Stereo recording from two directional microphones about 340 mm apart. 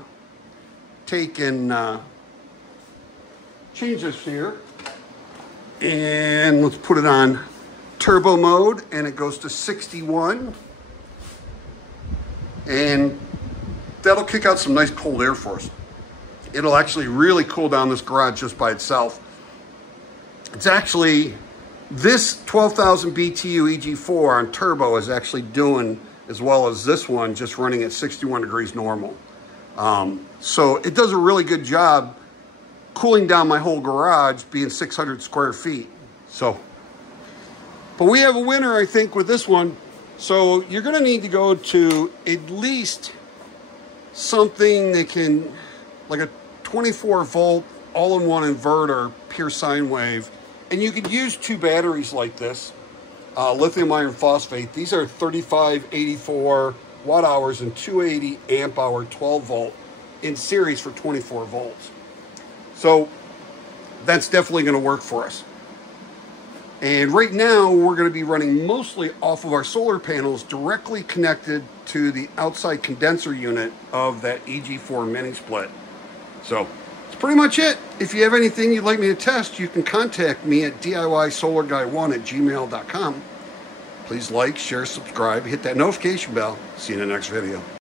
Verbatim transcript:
take and uh, change this here. And let's put it on turbo mode, and it goes to sixty-one. And that'll kick out some nice cold air for us. It'll actually really cool down this garage just by itself. It's actually, this twelve thousand B T U E G four on turbo is actually doing as well as this one, just running at sixty-one degrees normal. Um, so it does a really good job cooling down my whole garage, being six hundred square feet. So, but we have a winner, I think, with this one. So you're gonna need to go to at least something that can, like a twenty-four volt all-in-one inverter, pure sine wave. And you could use two batteries like this, uh, lithium iron phosphate. These are thirty-five eighty-four watt hours and two eighty amp hour twelve volt in series for twenty-four volts. So that's definitely going to work for us. And right now we're going to be running mostly off of our solar panels directly connected to the outside condenser unit of that E G four mini split. So that's pretty much it. If you have anything you'd like me to test, you can contact me at D I Y solar guy one at gmail dot com. Please like, share, subscribe, hit that notification bell. See you in the next video.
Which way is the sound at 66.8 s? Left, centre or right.
Centre.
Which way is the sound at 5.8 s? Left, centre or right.
Centre.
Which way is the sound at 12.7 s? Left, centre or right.
Centre.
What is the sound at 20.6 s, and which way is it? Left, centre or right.
Speech, centre.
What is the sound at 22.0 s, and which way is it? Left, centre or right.
Speech, centre.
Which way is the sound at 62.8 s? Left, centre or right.
Centre.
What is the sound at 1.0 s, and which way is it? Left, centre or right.
Speech, centre.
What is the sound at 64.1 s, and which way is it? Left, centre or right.
Speech, centre.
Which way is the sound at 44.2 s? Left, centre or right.
Centre.